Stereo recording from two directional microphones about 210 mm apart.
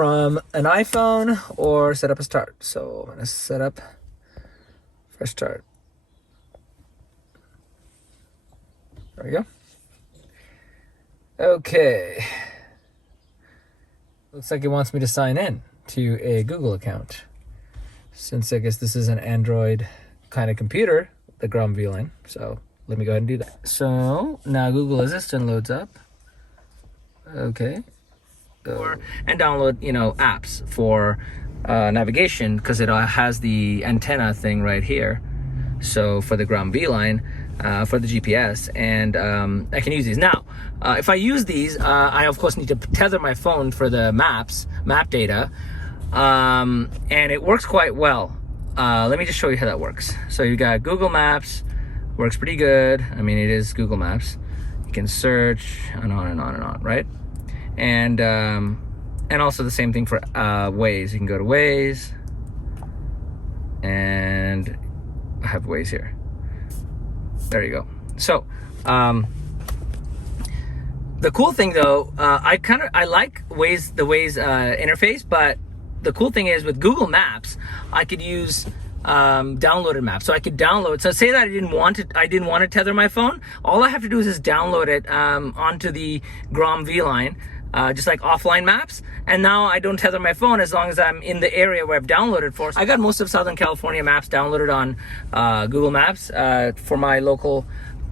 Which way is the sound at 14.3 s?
Centre (ahead or behind).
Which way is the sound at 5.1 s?
5° left (ahead or behind).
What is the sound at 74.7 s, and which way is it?
Speech, centre (ahead or behind).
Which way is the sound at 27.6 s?
Centre (ahead or behind).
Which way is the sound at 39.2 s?
5° left (ahead or behind).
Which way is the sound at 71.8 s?
Centre (ahead or behind).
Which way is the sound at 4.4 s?
Centre (ahead or behind).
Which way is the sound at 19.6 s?
Centre (ahead or behind).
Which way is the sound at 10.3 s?
Centre (ahead or behind).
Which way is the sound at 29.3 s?
5° left (ahead or behind).